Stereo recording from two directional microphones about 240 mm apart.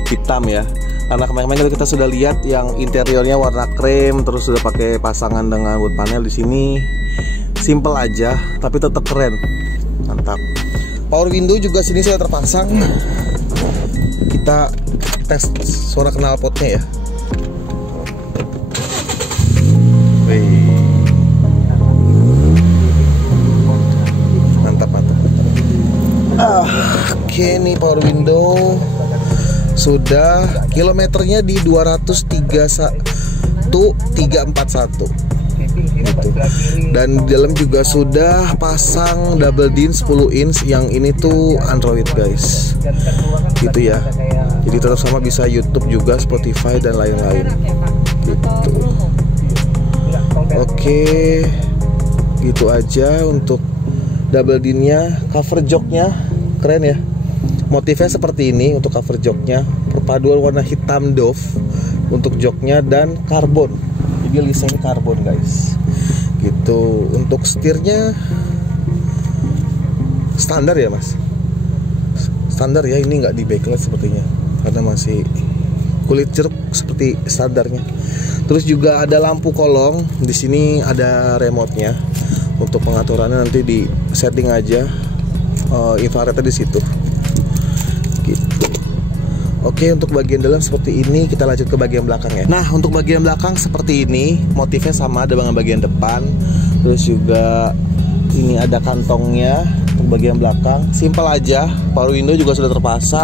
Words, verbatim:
hitam ya. Karena kemarin-kemarin kita sudah lihat yang interiornya warna krem, terus sudah pakai pasangan dengan wood panel. Di sini simple aja, tapi tetap keren, mantap. Power window juga sini sudah terpasang. Kita tes suara knalpotnya ya. Wih. Mantap mantap. Ah, oke nih power window. Sudah kilometernya di dua ratus tiga puluh satu tiga empat satu gitu. Dan di dalam juga sudah pasang double din sepuluh inch, yang ini tuh Android guys gitu ya. Jadi tetap sama, bisa YouTube juga, Spotify dan lain-lain gitu. Oke, gitu aja untuk double dinnya. Cover joknya keren ya. Motifnya seperti ini untuk cover joknya, perpaduan warna hitam doff untuk joknya dan karbon. Jadi listnya karbon guys. Gitu. Untuk setirnya standar ya mas. Standar ya, ini nggak di backlight sepertinya karena masih kulit jeruk seperti standarnya. Terus juga ada lampu kolong. Di sini ada remote-nya. Untuk pengaturannya nanti di setting aja. Uh, infrarednya di situ. Gitu. Oke, untuk bagian dalam seperti ini. Kita lanjut ke bagian belakang ya. Nah, untuk bagian belakang seperti ini, motifnya sama dengan bagian depan. Terus juga ini ada kantongnya untuk bagian belakang. Simple aja. Power window juga sudah terpasang.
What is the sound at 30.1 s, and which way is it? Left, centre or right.
Speech, left.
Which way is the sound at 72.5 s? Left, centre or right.
Left.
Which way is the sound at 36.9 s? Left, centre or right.
Left.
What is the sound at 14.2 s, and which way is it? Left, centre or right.
Vehicle, left.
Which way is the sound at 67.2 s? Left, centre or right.
Left.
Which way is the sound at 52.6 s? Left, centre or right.
Left.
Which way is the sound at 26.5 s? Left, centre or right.
Left.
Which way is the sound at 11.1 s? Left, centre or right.
Left.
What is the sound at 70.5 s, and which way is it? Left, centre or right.
Speech, left.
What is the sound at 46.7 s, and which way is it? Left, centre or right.
Speech, left.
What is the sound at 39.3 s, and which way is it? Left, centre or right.
Speech, left.